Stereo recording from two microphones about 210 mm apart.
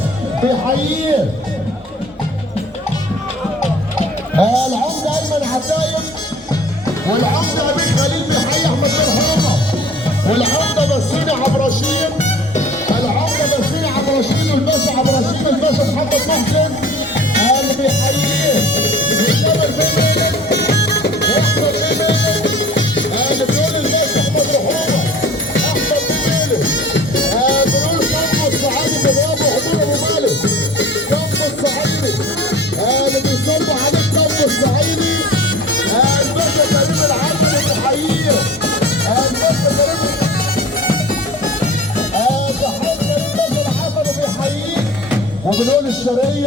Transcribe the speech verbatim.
بيحييه العمده ايمن عتايم، والعمده امين خليل بيحيي احمد فرحانه، والعمده بسيني عبد الرشيد، العمده بسيني عبد الرشيد والباشا عبد الرشيد والباشا محمد محسن اللي بيحييه، وسام الفيلم واحمد بيبيلي اللي بيقول الباشا احمد رحومه، احمد بيبيلي بنقول كم الصعيدي بضربه حضور ابو مالك، كم الصعيدي اللي بيصلوا عليك كم الصعيدي الباشا كريم العدل اللي بيحييه، الباشا كريم بحب الباشا العدل اللي بيحييه، وبنقول الشرقيه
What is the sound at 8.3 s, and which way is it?
Music, 20° left (ahead or behind).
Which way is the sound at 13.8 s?
50° left (ahead or behind).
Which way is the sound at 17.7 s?
60° left (ahead or behind).